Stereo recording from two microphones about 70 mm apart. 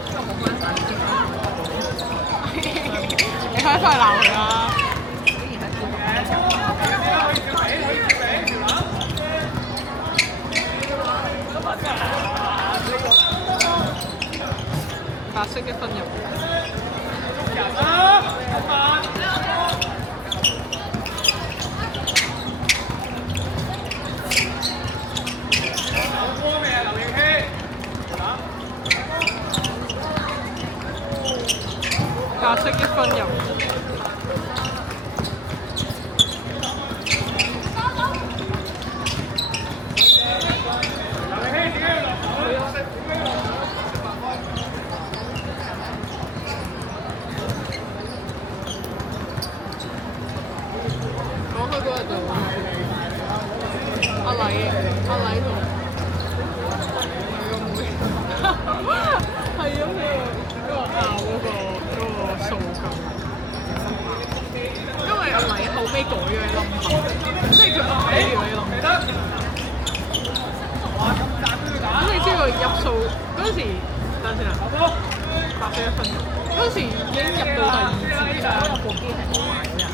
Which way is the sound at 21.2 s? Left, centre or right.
Left.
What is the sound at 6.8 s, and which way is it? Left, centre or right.
Basketball bounce, right.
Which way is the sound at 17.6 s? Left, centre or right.
Right.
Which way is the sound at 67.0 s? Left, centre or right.
Right.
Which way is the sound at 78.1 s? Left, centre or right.
Right.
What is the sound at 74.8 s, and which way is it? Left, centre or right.
Speech, right.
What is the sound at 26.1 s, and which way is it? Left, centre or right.
Basketball bounce, right.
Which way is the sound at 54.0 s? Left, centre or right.
Centre.